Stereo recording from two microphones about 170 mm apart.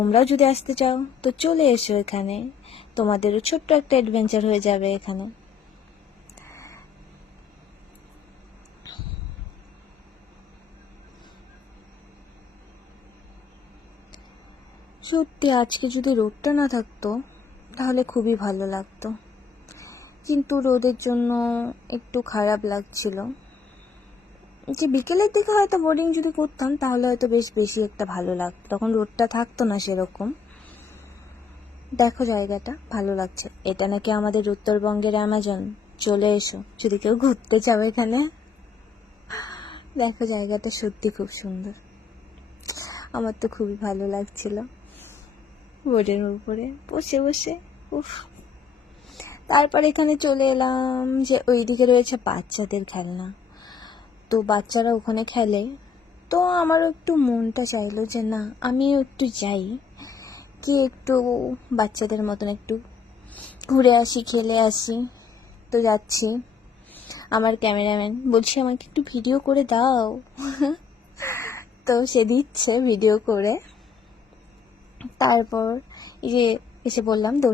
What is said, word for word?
তোমরাও যদি আসতে চাও তো চলে এসো এখানে, তোমাদেরও ছোট্ট একটা অ্যাডভেঞ্চার হয়ে যাবে এখানে। সত্যি আজকে যদি রোদটা না থাকতো তাহলে খুবই ভালো লাগতো, কিন্তু রোদের জন্য একটু খারাপ লাগছিল। যে বিকেলের দিকে হয়তো বোর্ডিং যদি করতাম তাহলে হয়তো বেশ বেশি একটা ভালো লাগতো, তখন রোদটা থাকতো না সেরকম। দেখো জায়গাটা ভালো লাগছে, এটা নাকি আমাদের উত্তরবঙ্গের অ্যামাজন। চলে এসো যদি কেউ ঘুরতে চাও এখানে। দেখো জায়গাটা সত্যি খুব সুন্দর, আমার তো খুবই ভালো লাগছিল বোর্ডের উপরে বসে বসে। উফ, তারপর এখানে চলে এলাম যে ওইদিকে রয়েছে বাচ্চাদের খেলনা, তো বাচ্চারা ওখানে খেলে, তো আমারও একটু মনটা চাইলো যে না আমিও একটু যাই, কি একটু বাচ্চাদের মতন একটু ঘুরে আসি, খেলে আসি। তো যাচ্ছি, আমার ক্যামেরাম্যান বলছে আমাকে একটু ভিডিও করে দাও, তো সে দিচ্ছে ভিডিও করে। তারপর এই যে এসে বললাম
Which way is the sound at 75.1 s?
20° left (ahead or behind).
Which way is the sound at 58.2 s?
15° left (ahead or behind).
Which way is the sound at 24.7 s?
15° left (ahead or behind).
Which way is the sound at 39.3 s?
25° left (ahead or behind).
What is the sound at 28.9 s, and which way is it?
A woman's voice, 20° left (ahead or behind).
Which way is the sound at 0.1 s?
35° left (ahead or behind).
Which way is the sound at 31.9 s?
20° left (ahead or behind).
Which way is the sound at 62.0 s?
25° left (ahead or behind).